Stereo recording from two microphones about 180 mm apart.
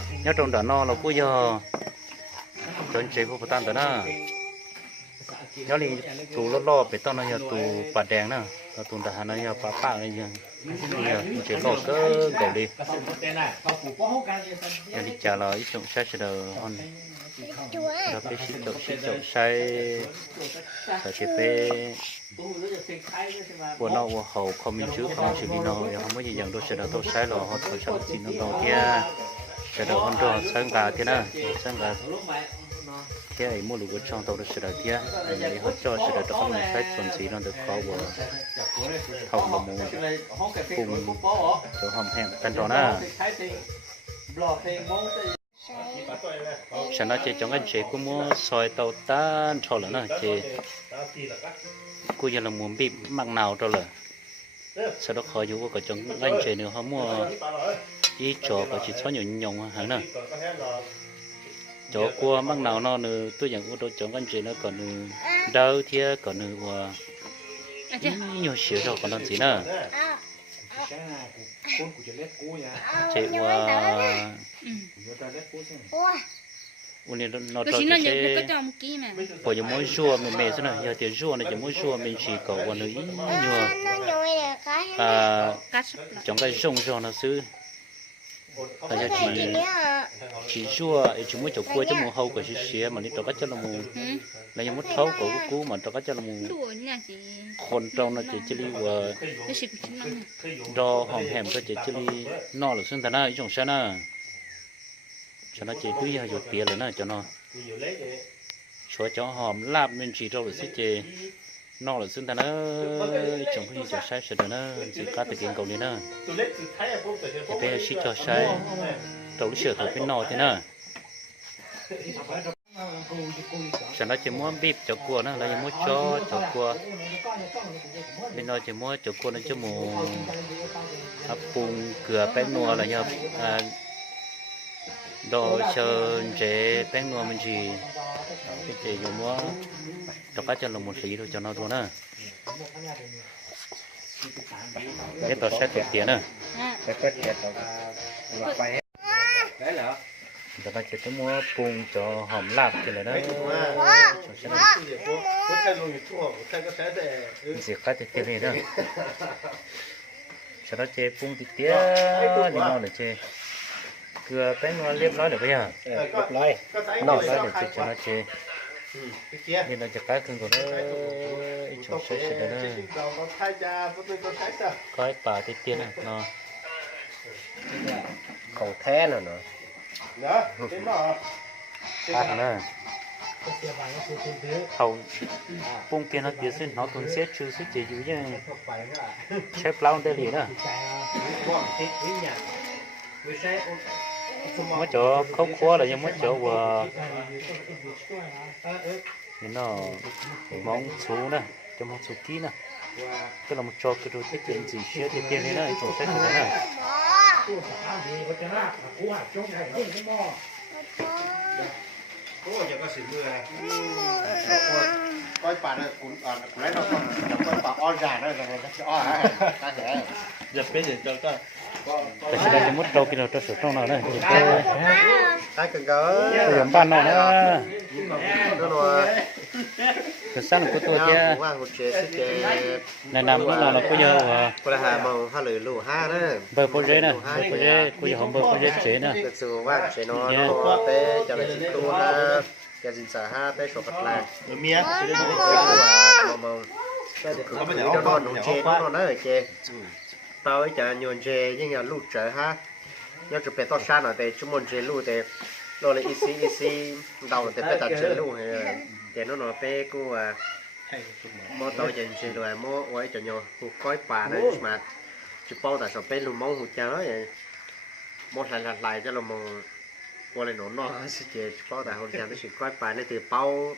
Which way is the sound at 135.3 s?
20° right (ahead or behind).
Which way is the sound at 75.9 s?
55° left (ahead or behind).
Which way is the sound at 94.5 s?
20° right (ahead or behind).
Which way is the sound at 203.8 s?
5° right (ahead or behind).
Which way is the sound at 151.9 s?
20° right (ahead or behind).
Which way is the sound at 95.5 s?
20° right (ahead or behind).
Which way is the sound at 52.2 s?
15° right (ahead or behind).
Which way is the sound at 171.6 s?
20° right (ahead or behind).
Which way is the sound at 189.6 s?
5° right (ahead or behind).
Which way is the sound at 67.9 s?
60° right (ahead or behind).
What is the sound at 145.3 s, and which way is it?
Speech, 20° right (ahead or behind).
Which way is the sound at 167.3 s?
15° right (ahead or behind).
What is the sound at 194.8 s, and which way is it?
Speech, 10° right (ahead or behind).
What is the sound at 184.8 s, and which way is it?
Speech, 10° right (ahead or behind).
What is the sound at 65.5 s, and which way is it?
Speech, 15° right (ahead or behind).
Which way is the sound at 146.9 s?
50° right (ahead or behind).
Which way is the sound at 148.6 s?
55° right (ahead or behind).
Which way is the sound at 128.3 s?
20° right (ahead or behind).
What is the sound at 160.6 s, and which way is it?
Speech, 15° right (ahead or behind).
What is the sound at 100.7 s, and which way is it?
A man's voice, 20° right (ahead or behind).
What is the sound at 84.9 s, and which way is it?
Speech, 15° right (ahead or behind).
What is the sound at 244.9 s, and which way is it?
Speech, 5° right (ahead or behind).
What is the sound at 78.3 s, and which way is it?
A woman's voice, 65° right (ahead or behind).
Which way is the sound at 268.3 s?
10° left (ahead or behind).